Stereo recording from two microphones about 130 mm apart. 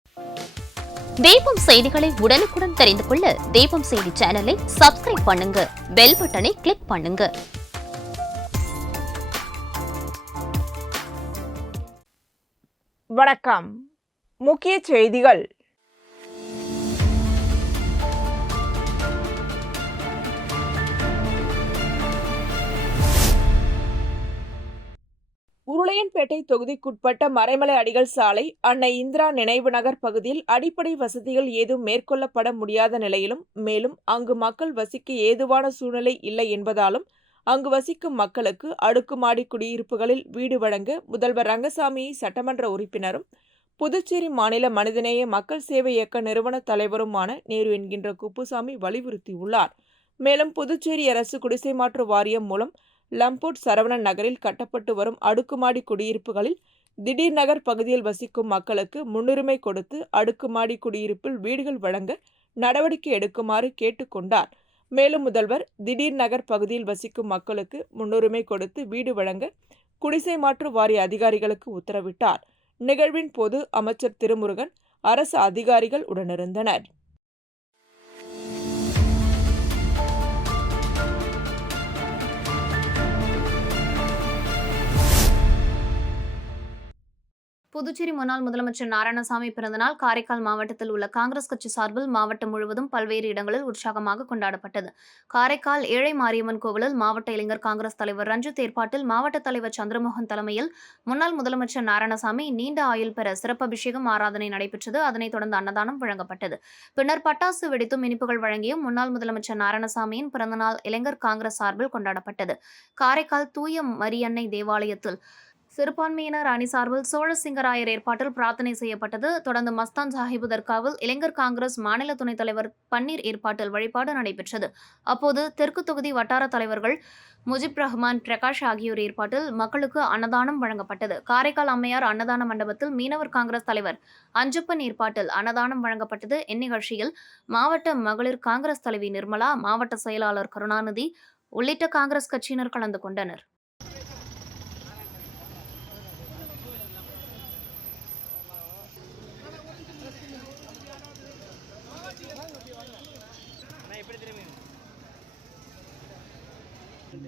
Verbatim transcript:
தீபம் செய்திகளை உடனுக்குடன் தெரிந்து கொள்ள தீபம் செய்தி சேனலை சப்ஸ்கிரைப் பண்ணுங்க, பெல் பட்டனை கிளிக் பண்ணுங்க. வணக்கம். முக்கிய செய்திகள். உருளையன்பேட்டை தொகுதிக்குட்பட்ட மறைமலை அடிகள் சாலை அன்னை இந்திரா நினைவு நகர் பகுதியில் அடிப்படை வசதிகள் ஏதும் மேற்கொள்ளப்பட முடியாத நிலையிலும், மேலும் அங்கு மக்கள் வசிக்க ஏதுவான சூழ்நிலை இல்லை என்பதாலும் அங்கு வசிக்கும் மக்களுக்கு அடுக்குமாடி குடியிருப்புகளில் வீடு வழங்க முதல்வர் ரங்கசாமியை சட்டமன்ற உறுப்பினரும் புதுச்சேரி மாநில மனிதநேய மக்கள் சேவை இயக்க நிறுவன தலைவருமான நேரு என்கின்ற குப்புசாமி வலியுறுத்தியுள்ளார். மேலும் புதுச்சேரி அரசு குடிசை மாற்று வாரியம் மூலம் லம்போர்ட் சரவணன் நகரில் கட்டப்பட்டு வரும் அடுக்குமாடி குடியிருப்புகளில் திடீர் நகர் பகுதியில் வசிக்கும் மக்களுக்கு முன்னுரிமை கொடுத்து அடுக்குமாடி குடியிருப்பில் வீடுகள் வழங்க நடவடிக்கை எடுக்குமாறு கேட்டுக்கொண்டார். மேலும் முதல்வர் திடீர் நகர் பகுதியில் வசிக்கும் மக்களுக்கு முன்னுரிமை கொடுத்து வீடு வழங்க குடிசை மாற்று வாரிய அதிகாரிகளுக்கு உத்தரவிட்டார். நிகழ்வின் போது அமைச்சர் திருமுருகன், அரசு அதிகாரிகள் உடனிருந்தனர். புதுச்சேரி முன்னாள் முதலமைச்சர் நாராயணசாமி பிறந்தநாள் காரைக்கால் மாவட்டத்தில் உள்ள காங்கிரஸ் கட்சி சார்பில் மாவட்டம் முழுவதும் பல்வேறு இடங்களில் உற்சாகமாக கொண்டாடப்பட்டது. காரைக்கால் ஏழை மாரியம்மன் கோவிலில் மாவட்ட இளைஞர் காங்கிரஸ் தலைவர் ரஞ்சித் ஏற்பாட்டில் மாவட்ட தலைவர் சந்திரமோகன் தலைமையில் முன்னாள் முதலமைச்சர் நாராயணசாமி நீண்ட ஆயுள் பெற சிறப்பபிஷேகம் ஆராதனை நடைபெற்றது. அதனைத் தொடர்ந்து அன்னதானம் வழங்கப்பட்டது. பின்னர் பட்டாசு வெடித்தும் இனிப்புகள் வழங்கியும் முன்னாள் முதலமைச்சர் நாராயணசாமியின் பிறந்தநாள் இளைஞர் காங்கிரஸ் சார்பில் கொண்டாடப்பட்டது. காரைக்கால் தூய மரியன்னை தேவாலயத்தில் சிறுபான்மையினர் அணி சார்பில் சோழசிங்கராயர் ஏற்பாட்டில் பிரார்த்தனை செய்யப்பட்டது. தொடர்ந்து மஸ்தான் சாஹிபு தர்காவில் இளைஞர் காங்கிரஸ் மாநில துணைத் தலைவர் பன்னீர் ஏற்பாட்டில் வழிபாடு நடைபெற்றது. அப்போது தெற்கு தொகுதி வட்டார தலைவர்கள் முஜிப் ரஹ்மான், பிரகாஷ் ஆகியோர் ஏற்பாட்டில் மக்களுக்கு அன்னதானம் வழங்கப்பட்டது. காரைக்கால் அம்மையார் அன்னதான மண்டபத்தில் மீனவர் காங்கிரஸ் தலைவர் அஞ்சப்பன் ஏற்பாட்டில் அன்னதானம் வழங்கப்பட்டது. இந்நிகழ்ச்சியில் மாவட்ட மகளிர் காங்கிரஸ் தலைவி நிர்மலா, மாவட்ட செயலாளர் கருணாநிதி உள்ளிட்ட காங்கிரஸ் கட்சியினர் கலந்து கொண்டனர்.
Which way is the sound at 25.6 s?
45° right (ahead or behind).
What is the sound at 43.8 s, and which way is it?
Speech, 40° right (ahead or behind).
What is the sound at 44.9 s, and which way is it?
Speech, 45° right (ahead or behind).